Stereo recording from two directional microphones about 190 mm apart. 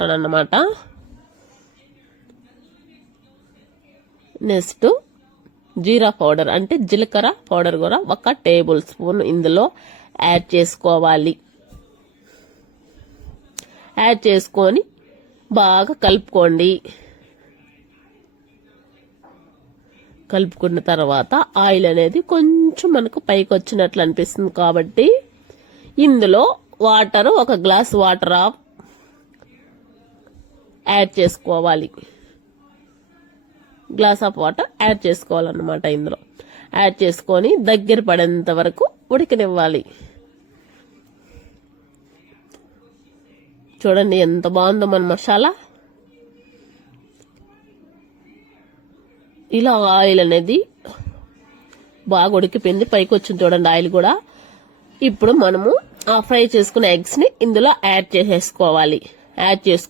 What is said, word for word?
అన్నమాట. నెక్స్ట్ జీరా పౌడర్ అంటే జీలకర్ర పౌడర్ కూడా ఒక టేబుల్ స్పూన్ ఇందులో యాడ్ చేసుకోవాలి. యాడ్ చేసుకొని బాగా కలుపుకోండి. కలుపుకున్న తర్వాత ఆయిల్ అనేది కొంచెం మనకు పైకి వచ్చినట్లు అనిపిస్తుంది కాబట్టి ఇందులో వాటర్ ఒక గ్లాస్ వాటర్ యాడ్ చేసుకోవాలి. గ్లాస్ ఆఫ్ వాటర్ యాడ్ చేసుకోవాలన్నమాట. ఇందులో యాడ్ చేసుకొని దగ్గర పడేంత వరకు ఉడికనివ్వాలి. చూడండి ఎంత బాగుందో మన మసాలా. ఇలా ఆయిల్ అనేది బాగా ఉడికిపోయింది, పైకి వచ్చింది చూడండి ఆయిల్ కూడా. ఇప్పుడు మనము ఆ ఫ్రై చేసుకున్న ఎగ్స్ ని ఇందులో యాడ్ చేసేసుకోవాలి. యాడ్ చేసుకుని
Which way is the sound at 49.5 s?
35° right (ahead or behind).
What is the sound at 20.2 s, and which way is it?
Speech, 35° right (ahead or behind).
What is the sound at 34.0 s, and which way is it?
Speech, 35° right (ahead or behind).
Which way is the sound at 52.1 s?
35° right (ahead or behind).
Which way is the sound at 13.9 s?
35° right (ahead or behind).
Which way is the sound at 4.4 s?
35° right (ahead or behind).